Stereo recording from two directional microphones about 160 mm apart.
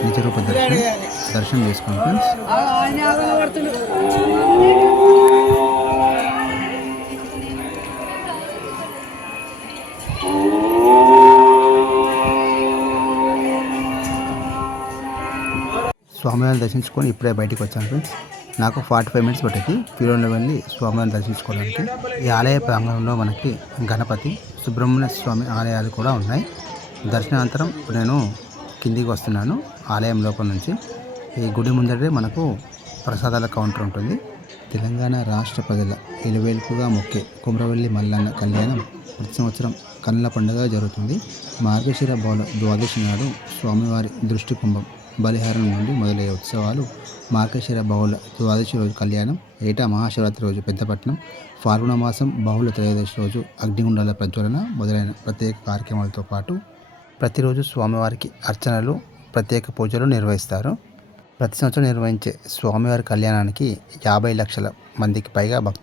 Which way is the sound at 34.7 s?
30° left (ahead or behind).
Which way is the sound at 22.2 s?
15° left (ahead or behind).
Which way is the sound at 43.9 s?
35° left (ahead or behind).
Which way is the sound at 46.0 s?
35° left (ahead or behind).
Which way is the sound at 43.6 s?
50° left (ahead or behind).